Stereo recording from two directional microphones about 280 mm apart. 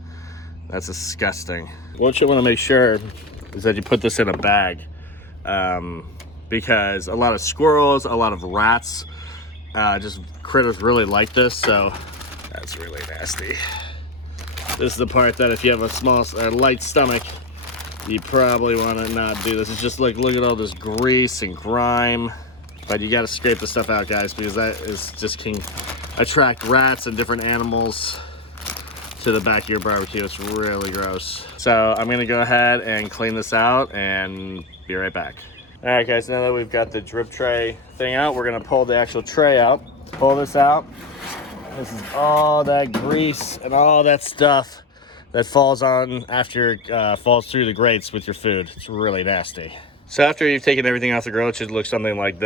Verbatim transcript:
That's disgusting. What you want to make sure is that you put this in a bag, um, because a lot of squirrels, a lot of rats, uh, just critters really like this. So that's really nasty. This is the part that if you have a small, uh, light stomach, you probably want to not do this. It's just like, look at all this grease and grime. But you got to scrape the stuff out, guys, because that is just can attract rats and different animals to the back of your barbecue. It's really gross. So I'm gonna go ahead and clean this out and be right back. All right, guys, now that we've got the drip tray thing out, we're gonna pull the actual tray out. Pull this out. This is all that grease and all that stuff that falls on after uh, falls through the grates with your food. It's really nasty. So after you've taken everything off the grill, it should look something like this.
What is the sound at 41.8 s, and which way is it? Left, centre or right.
Speech, centre.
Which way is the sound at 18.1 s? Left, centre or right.
Left.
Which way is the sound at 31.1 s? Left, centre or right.
Centre.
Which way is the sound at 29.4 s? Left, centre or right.
Left.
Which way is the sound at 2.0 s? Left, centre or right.
Left.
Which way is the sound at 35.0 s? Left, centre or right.
Centre.